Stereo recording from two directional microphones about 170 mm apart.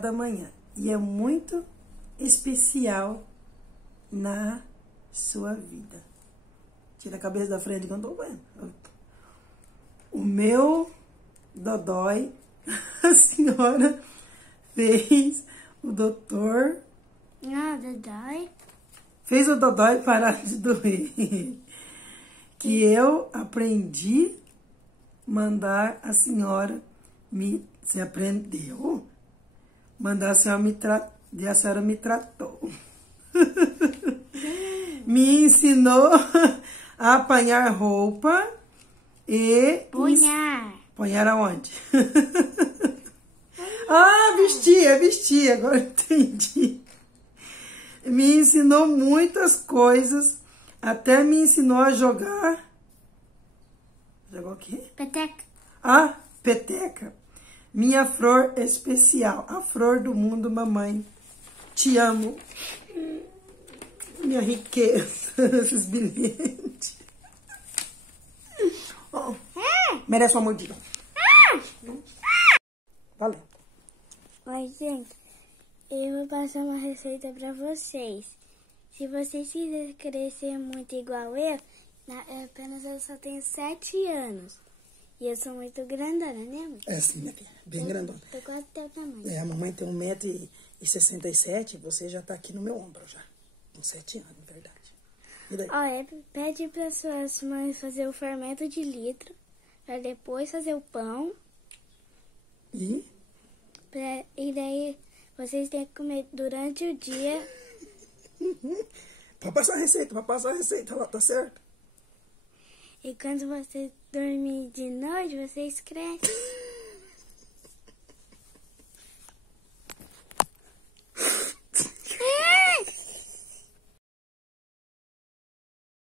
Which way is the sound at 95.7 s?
15° right (ahead or behind).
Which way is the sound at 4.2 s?
10° right (ahead or behind).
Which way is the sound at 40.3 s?
5° left (ahead or behind).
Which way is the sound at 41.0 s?
5° right (ahead or behind).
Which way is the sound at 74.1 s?
15° right (ahead or behind).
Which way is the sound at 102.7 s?
25° right (ahead or behind).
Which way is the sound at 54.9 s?
10° left (ahead or behind).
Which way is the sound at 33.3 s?
10° right (ahead or behind).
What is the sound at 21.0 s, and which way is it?
Speech, 10° right (ahead or behind).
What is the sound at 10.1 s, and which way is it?
A woman's voice, 15° right (ahead or behind).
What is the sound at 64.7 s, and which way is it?
Speech, 10° right (ahead or behind).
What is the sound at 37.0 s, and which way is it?
Speech, 5° right (ahead or behind).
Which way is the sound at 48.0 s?
10° right (ahead or behind).